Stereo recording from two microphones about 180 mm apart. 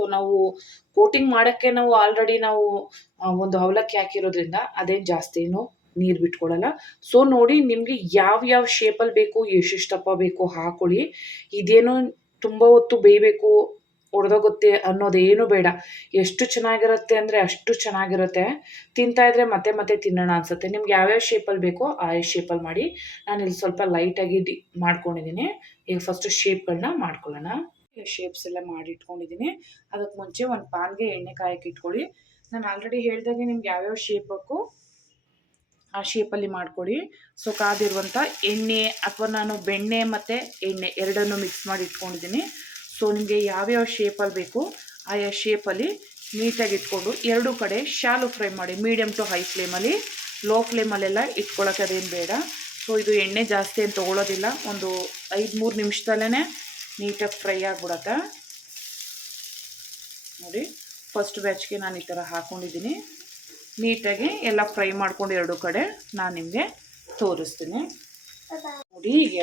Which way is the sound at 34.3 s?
15° right (ahead or behind).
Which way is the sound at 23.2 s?
20° left (ahead or behind).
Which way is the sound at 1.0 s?
25° left (ahead or behind).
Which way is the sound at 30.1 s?
25° right (ahead or behind).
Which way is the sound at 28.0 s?
30° right (ahead or behind).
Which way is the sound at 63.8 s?
10° right (ahead or behind).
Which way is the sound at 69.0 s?
15° right (ahead or behind).